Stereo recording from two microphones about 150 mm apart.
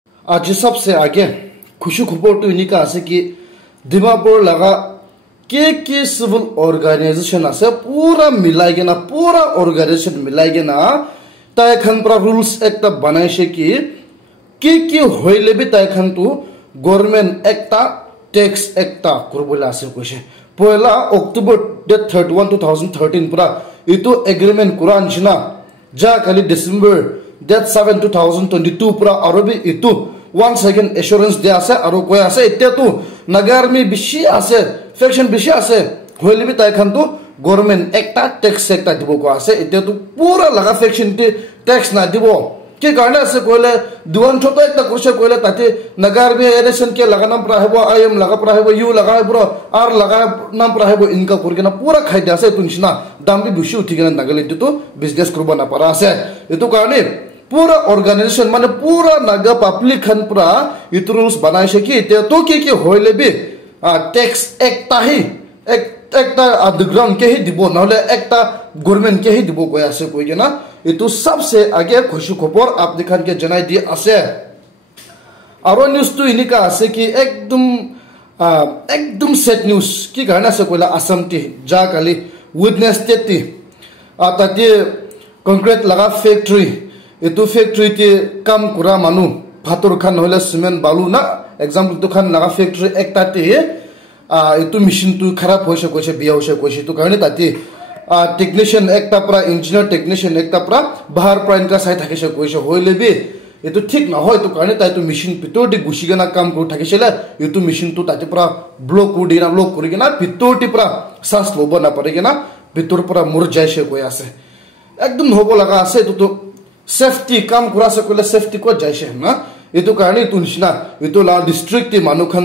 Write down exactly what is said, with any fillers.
आज सबसे आगे खुशी खबर तो इन्हीं का है कि दिमापुर लगा के के सिविल ऑर्गेनाइजेशन है पूरा मिलाएंगे ना पूरा ऑर्गेनाइजेशन मिलाएंगे ना ताई खान पर रूल्स एक तब बनाए से कि के के होइले भी ताई खान तो गवर्नमेंट एक ता टैक्स एक ता कुरबुला से कुछ पहला अक्टूबर date thirty one two thousand thirteen पूरा इतो एग्रीमेंट कुरान चिना जा कली दिसंबर date seven two thousand twenty two पूरा और भी इतो वन सेकंड एश्योरेंस दिया से और कोई आसे इत्ते तो नगर में बिशी आसे फैक्शन बिशी आसे होइले भी ताई खान तो गवर्नमेंट एक ता टैक्स एक ता दिबो को आसे इत्ते तो पूरा लगा फैक्शन ते टैक्स ना दिबो के कारण से कोइले दुआन छोटा एक ता कुछ कोइले ताते नगर में एरेशन के लगा नाम प्राहे वो आई एम लगा प्राहे वो यू लगा है पूरा आर लगा नाम प्राहे वो इनका करके ना पूरा खाई दिया से तुंचना दाम भी बिशी उठी के ना नगले तो बिजनेस करबा ना परा से ये तो कारण पूरा ऑर्गेनाइजेशन माने पूरा नागा पब्लिक खन पूरा इतु रूल्स बनाए से कि इते तो के के होइले भी टैक्स एकता ही एक एकता अंडरग्राउंड के ही दिबो नहले एकता गवर्नमेंट के ही दिबो कोई आसे कोई के ना इतु सबसे आगे खुशी खबर आप दिखान के जनाई दिए आसे और न्यूज़ तो इन्हीं का आसे कि एकदम एकदम सेट न्यूज़ की कारण से कोइला असम ती जा काली विटनेस ती आताते कंक्रीट लगा फैक्ट्री इतु फैक्ट्री ते काम कुरा मानु फातर खान होले सीमेंट बालू ना एग्जांपल तो खान लगा फैक्ट्री एक ताते इतु मशीन तु खराब होइसे कोइसे बिया होइसे कोइसे तो कारण ताते टेक्नीशियन एकटा पुरा इंजीनियर टेक्नीशियन एकटा पुरा बाहर पुरा इनका साइ थाकेसे कोइसे होइले बे इतु ठीक न होय तो कारण ताते तो मशीन पितोर दि गुसिगना काम को थाकेसेला इतु मशीन तो ताते पुरा ब्लॉक को दिना ब्लॉक करिगना पितोर ति पुरा सांस लोबो ना परेगना पितोर पुरा मुर जायसे कोइ आसे एकदम होबो लगा आसे तो तो सेफ्टी काम कुरा से कोले सेफ्टी को जायसे ना इतु कारण तुनसिना इतु ला डिस्ट्रिक्ट ति मानु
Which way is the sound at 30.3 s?
45° right (ahead or behind).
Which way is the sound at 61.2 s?
35° right (ahead or behind).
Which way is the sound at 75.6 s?
40° right (ahead or behind).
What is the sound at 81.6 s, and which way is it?
A man's voice, 40° right (ahead or behind).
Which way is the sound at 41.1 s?
35° right (ahead or behind).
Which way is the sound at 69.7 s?
50° right (ahead or behind).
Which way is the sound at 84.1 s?
40° right (ahead or behind).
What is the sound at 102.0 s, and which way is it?
A man's voice, 35° right (ahead or behind).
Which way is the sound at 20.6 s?
40° right (ahead or behind).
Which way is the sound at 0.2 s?
50° right (ahead or behind).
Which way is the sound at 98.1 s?
40° right (ahead or behind).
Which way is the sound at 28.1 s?
45° right (ahead or behind).